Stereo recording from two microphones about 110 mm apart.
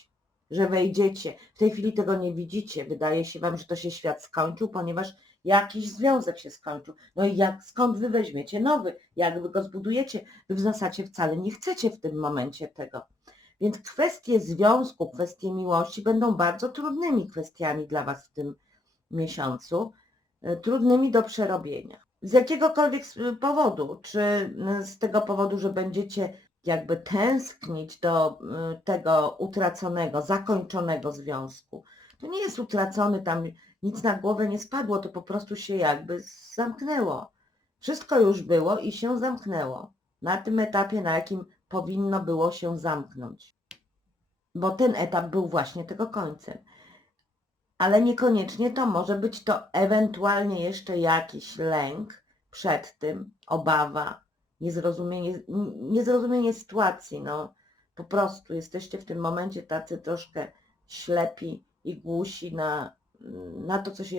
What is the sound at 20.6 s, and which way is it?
Speech, 35° right (ahead or behind).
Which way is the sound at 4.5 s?
50° right (ahead or behind).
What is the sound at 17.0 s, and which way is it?
Speech, 35° right (ahead or behind).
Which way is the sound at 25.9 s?
35° right (ahead or behind).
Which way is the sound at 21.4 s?
40° right (ahead or behind).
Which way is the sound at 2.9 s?
40° right (ahead or behind).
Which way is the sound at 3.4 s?
30° right (ahead or behind).